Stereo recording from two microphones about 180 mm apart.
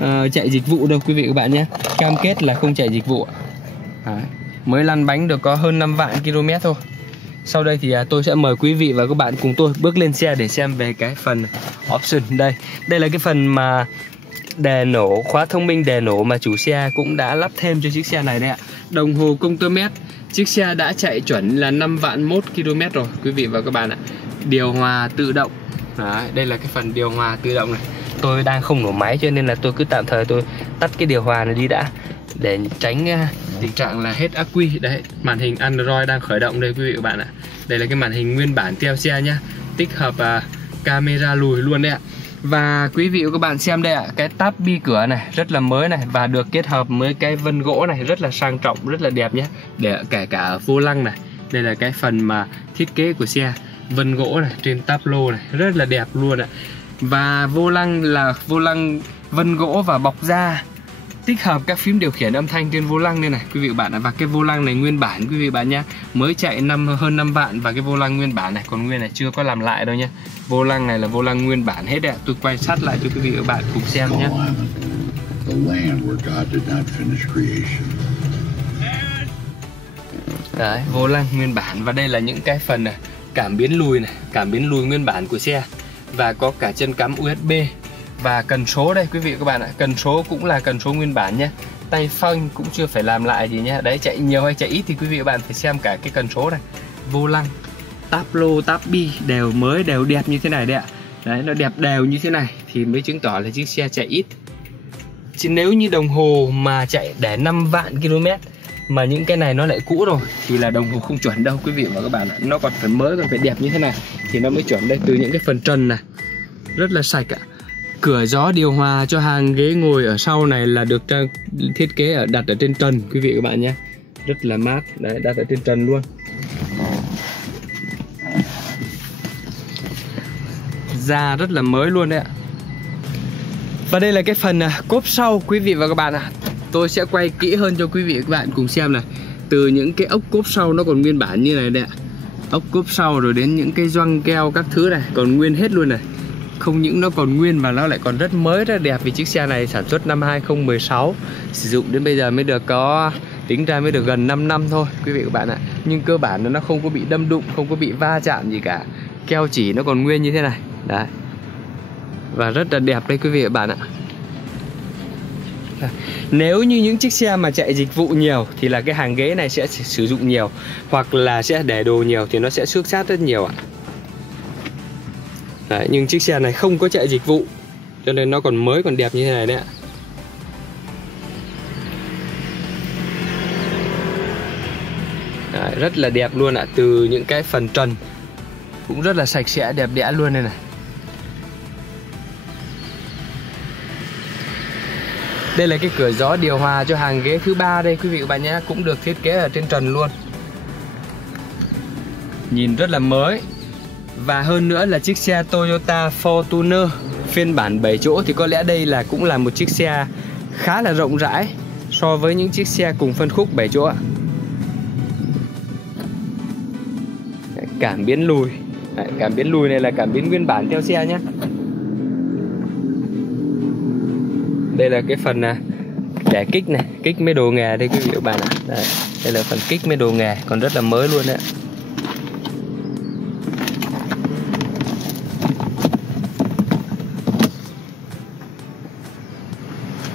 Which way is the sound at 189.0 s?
10° right (ahead or behind).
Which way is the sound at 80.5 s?
10° right (ahead or behind).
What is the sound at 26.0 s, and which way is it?
Speech, 15° right (ahead or behind).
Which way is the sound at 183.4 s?
50° left (ahead or behind).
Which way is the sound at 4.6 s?
10° right (ahead or behind).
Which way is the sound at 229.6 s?
Centre (ahead or behind).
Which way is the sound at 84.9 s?
5° right (ahead or behind).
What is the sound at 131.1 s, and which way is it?
Speech, centre (ahead or behind).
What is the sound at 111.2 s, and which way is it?
Speech, 5° right (ahead or behind).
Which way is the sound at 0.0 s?
45° right (ahead or behind).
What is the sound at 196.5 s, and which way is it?
Speech, 15° right (ahead or behind).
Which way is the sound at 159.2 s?
5° left (ahead or behind).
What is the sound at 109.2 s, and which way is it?
Speech, 10° right (ahead or behind).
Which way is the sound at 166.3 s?
10° right (ahead or behind).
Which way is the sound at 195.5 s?
5° right (ahead or behind).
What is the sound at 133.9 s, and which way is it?
Speech, 5° right (ahead or behind).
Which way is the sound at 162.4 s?
Centre (ahead or behind).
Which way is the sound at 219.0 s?
Centre (ahead or behind).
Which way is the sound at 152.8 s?
10° right (ahead or behind).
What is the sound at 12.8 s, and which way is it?
Speech, centre (ahead or behind).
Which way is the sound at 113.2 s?
30° right (ahead or behind).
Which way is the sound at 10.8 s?
10° left (ahead or behind).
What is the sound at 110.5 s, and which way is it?
Speech, 20° left (ahead or behind).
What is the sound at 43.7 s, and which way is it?
Speech, 5° left (ahead or behind).